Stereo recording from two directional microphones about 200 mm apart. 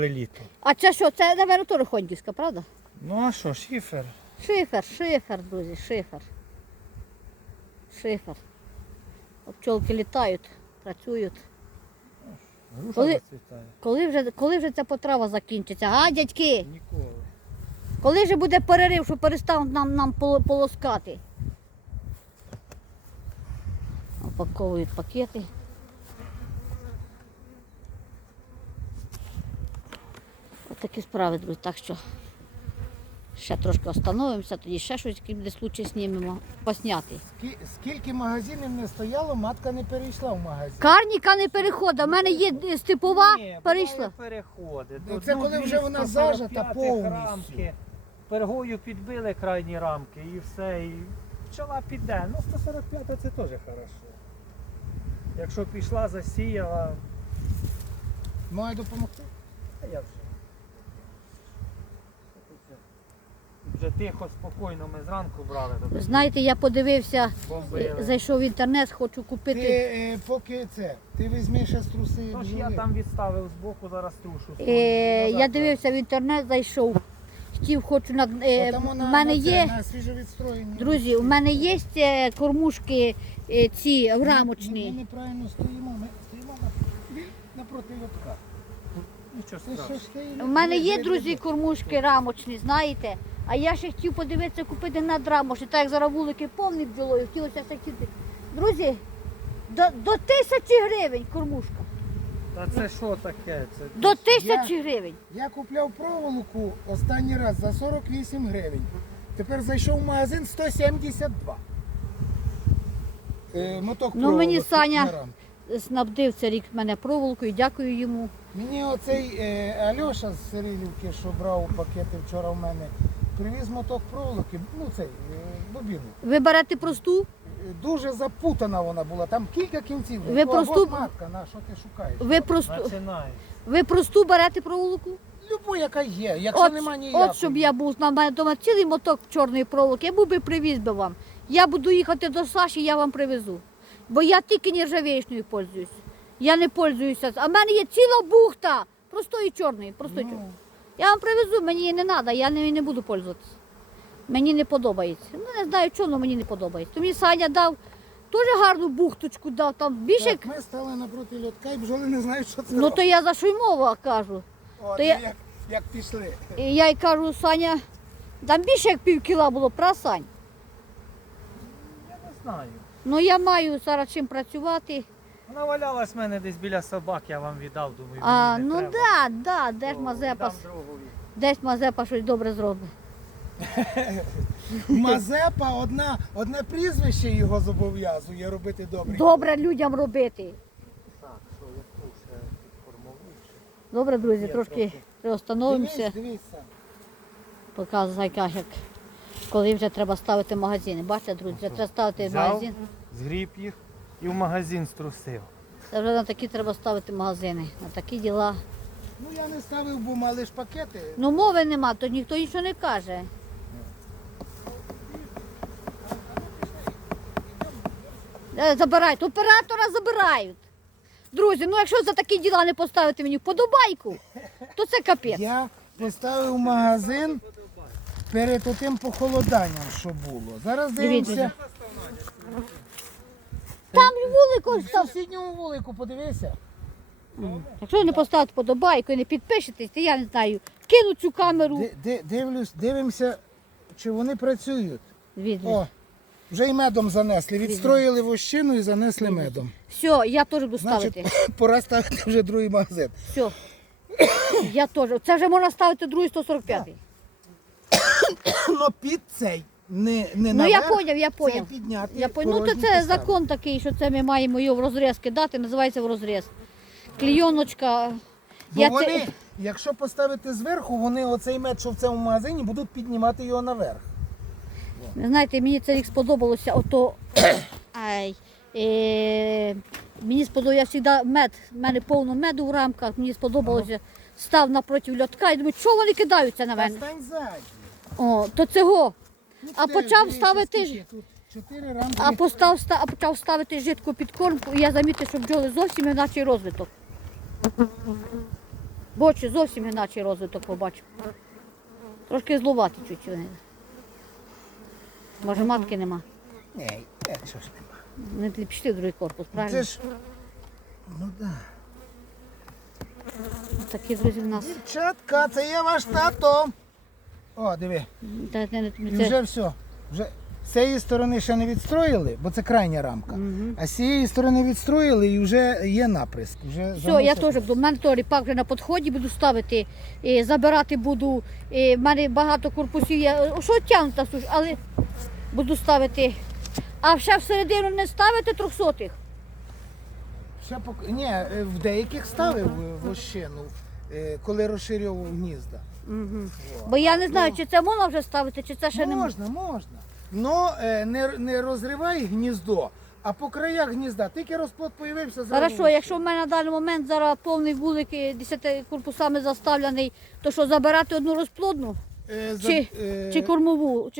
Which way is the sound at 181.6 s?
5° right (ahead or behind).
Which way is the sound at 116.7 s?
15° right (ahead or behind).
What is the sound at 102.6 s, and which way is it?
Speech, 15° right (ahead or behind).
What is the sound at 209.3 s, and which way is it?
Speech, 40° left (ahead or behind).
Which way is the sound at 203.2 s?
10° left (ahead or behind).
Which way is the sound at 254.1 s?
30° right (ahead or behind).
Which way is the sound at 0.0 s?
30° right (ahead or behind).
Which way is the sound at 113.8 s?
35° right (ahead or behind).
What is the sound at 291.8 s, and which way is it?
Speech, 35° right (ahead or behind).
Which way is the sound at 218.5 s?
20° right (ahead or behind).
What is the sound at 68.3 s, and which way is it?
Speech, 20° right (ahead or behind).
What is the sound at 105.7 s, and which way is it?
Speech, 50° right (ahead or behind).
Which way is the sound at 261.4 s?
15° right (ahead or behind).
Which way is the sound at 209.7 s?
60° left (ahead or behind).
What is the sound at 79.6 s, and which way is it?
Speech, 55° right (ahead or behind).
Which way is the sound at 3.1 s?
35° right (ahead or behind).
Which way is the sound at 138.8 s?
15° right (ahead or behind).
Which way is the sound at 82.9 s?
30° left (ahead or behind).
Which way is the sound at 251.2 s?
60° right (ahead or behind).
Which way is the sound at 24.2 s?
10° right (ahead or behind).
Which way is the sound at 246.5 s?
20° right (ahead or behind).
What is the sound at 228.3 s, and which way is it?
Speech, 10° right (ahead or behind).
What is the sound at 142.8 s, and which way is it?
Speech, 5° right (ahead or behind).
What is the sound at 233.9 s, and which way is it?
Speech, 10° right (ahead or behind).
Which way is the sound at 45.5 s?
45° right (ahead or behind).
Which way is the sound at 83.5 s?
50° left (ahead or behind).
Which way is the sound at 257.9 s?
Centre (ahead or behind).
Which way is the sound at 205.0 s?
5° left (ahead or behind).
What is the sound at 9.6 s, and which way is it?
Speech, 15° right (ahead or behind).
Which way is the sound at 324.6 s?
50° left (ahead or behind).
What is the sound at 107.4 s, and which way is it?
Speech, 45° right (ahead or behind).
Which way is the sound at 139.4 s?
5° right (ahead or behind).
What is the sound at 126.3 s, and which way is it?
Speech, centre (ahead or behind).